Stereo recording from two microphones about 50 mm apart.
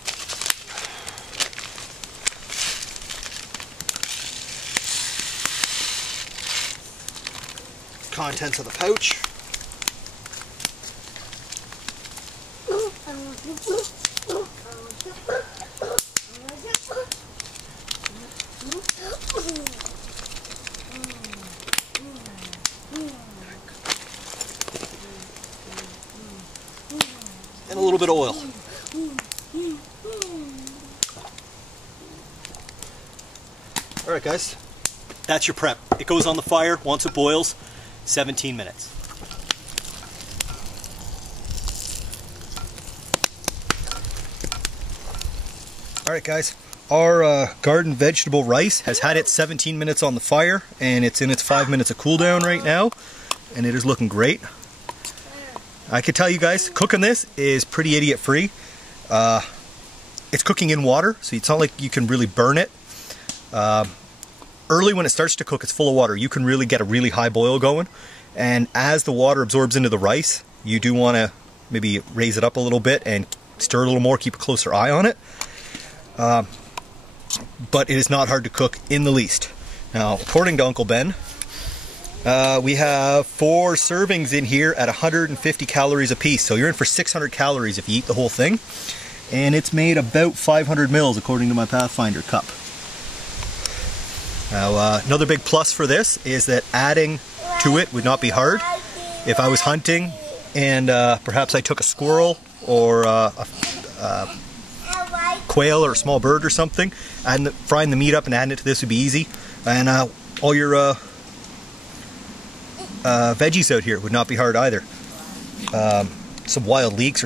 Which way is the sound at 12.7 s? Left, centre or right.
Left.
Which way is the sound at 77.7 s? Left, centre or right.
Centre.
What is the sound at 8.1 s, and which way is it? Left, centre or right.
Speech, centre.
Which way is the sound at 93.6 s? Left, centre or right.
Centre.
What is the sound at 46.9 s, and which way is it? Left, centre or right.
Speech, centre.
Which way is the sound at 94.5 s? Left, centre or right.
Centre.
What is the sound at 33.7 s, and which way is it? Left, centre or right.
Chop, centre.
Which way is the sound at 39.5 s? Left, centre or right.
Centre.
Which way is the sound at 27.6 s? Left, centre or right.
Centre.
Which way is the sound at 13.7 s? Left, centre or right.
Centre.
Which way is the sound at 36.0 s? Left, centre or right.
Centre.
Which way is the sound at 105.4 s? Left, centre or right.
Centre.